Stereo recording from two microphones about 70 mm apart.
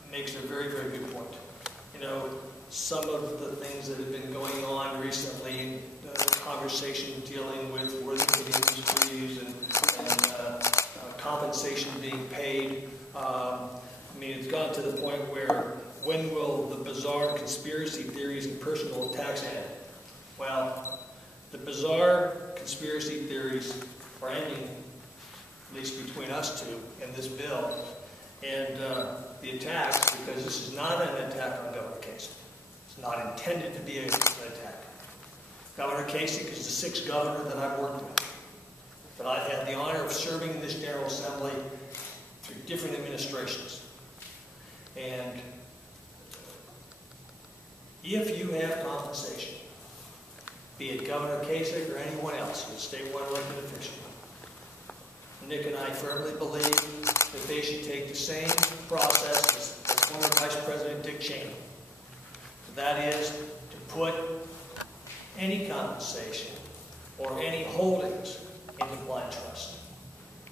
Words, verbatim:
makes a very, very good point. You know, some of the things that have been going on recently, uh, conversation dealing with working industries and, and uh, uh, compensation being paid. Um, I mean, it's gotten to the point where when will the bizarre conspiracy theories and personal attacks end? Well, the bizarre conspiracy theories are ending, at least between us two, in this bill. And uh, the attacks, because this is not an attack on Governor Kasich. It's not intended to be an attack. Governor Kasich is the sixth governor that I've worked with, that I've had the honor of serving in this General Assembly through different administrations. And if you have compensation, be it Governor Kasich or anyone else, a statewide elected official, Nick and I firmly believe that they should take the same process as former Vice President Dick Cheney. That is to put any compensation or any holdings into blind trust.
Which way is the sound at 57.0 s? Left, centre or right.
Left.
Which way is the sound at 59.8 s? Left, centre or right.
Left.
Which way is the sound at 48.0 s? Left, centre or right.
Centre.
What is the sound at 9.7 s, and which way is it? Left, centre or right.
Single-lens reflex camera, left.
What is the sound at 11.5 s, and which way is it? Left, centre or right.
A man's voice, centre.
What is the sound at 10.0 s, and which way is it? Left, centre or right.
Camera, left.